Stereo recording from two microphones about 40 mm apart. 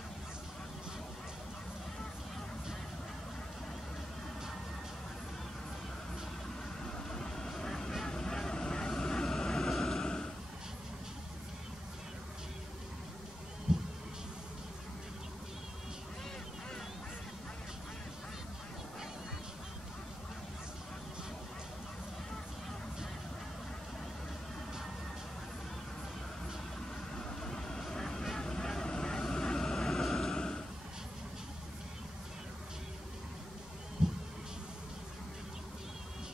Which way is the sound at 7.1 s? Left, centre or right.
Centre.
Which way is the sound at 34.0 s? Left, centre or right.
Centre.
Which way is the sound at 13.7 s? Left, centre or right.
Centre.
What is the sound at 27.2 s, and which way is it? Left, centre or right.
Vehicle, centre.